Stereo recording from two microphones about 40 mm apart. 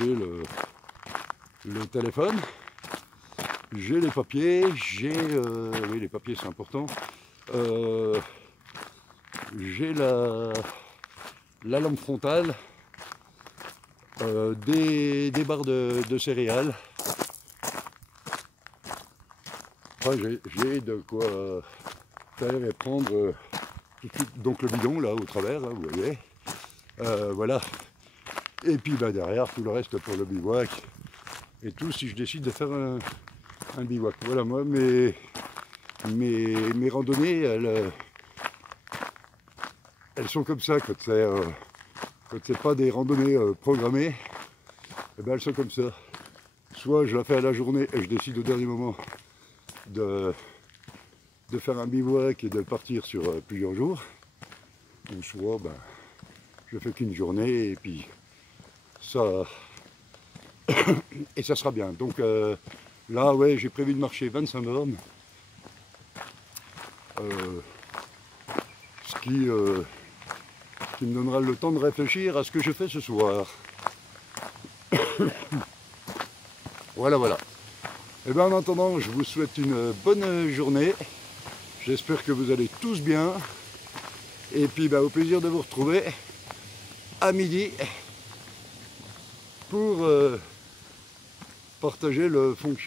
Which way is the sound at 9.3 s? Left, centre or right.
Left.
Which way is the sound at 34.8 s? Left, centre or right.
Left.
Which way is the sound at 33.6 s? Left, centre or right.
Left.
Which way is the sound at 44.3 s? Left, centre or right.
Left.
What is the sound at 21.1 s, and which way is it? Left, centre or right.
Speech, left.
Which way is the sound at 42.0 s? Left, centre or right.
Left.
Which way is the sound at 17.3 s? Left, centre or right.
Left.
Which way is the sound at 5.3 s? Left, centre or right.
Left.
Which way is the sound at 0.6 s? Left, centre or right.
Left.